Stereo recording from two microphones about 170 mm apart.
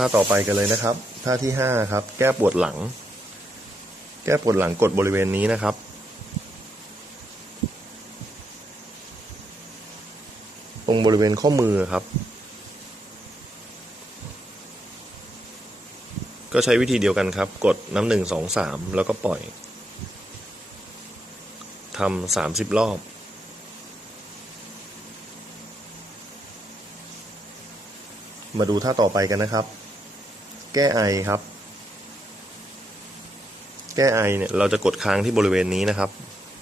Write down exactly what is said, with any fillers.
ท่าต่อไปกันเลยนะครับท่าที่ห้าครับแก้ปวดหลังแก้ปวดหลังกดบริเวณนี้นะครับตรงบริเวณข้อมือครับก็ใช้วิธีเดียวกันครับกดน้ำหนึ่งสองสามแล้วก็ปล่อยทำสามสิบรอบมาดูท่าต่อไปกันนะครับแก้ไอครับแก้ไอเนี่ยเราจะกดค้างที่บริเวณนี้นะครับ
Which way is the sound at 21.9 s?
5° right (ahead or behind).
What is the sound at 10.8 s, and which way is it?
Speech, 25° right (ahead or behind).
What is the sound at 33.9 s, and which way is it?
Speech, 20° right (ahead or behind).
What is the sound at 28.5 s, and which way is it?
A man's voice, 20° right (ahead or behind).